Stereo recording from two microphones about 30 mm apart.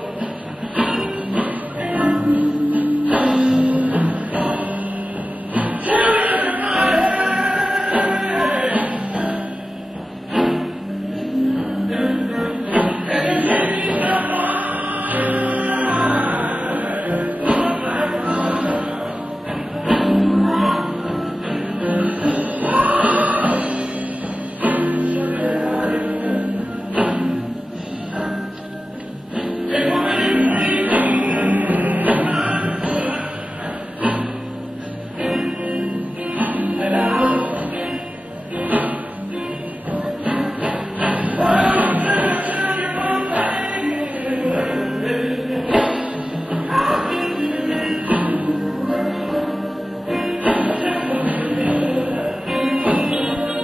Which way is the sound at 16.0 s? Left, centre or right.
Right.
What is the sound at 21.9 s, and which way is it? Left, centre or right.
Music, right.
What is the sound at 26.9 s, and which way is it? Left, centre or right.
Music, right.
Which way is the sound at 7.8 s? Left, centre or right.
Right.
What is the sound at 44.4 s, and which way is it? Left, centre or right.
Music, centre.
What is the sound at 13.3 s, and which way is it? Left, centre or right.
Music, right.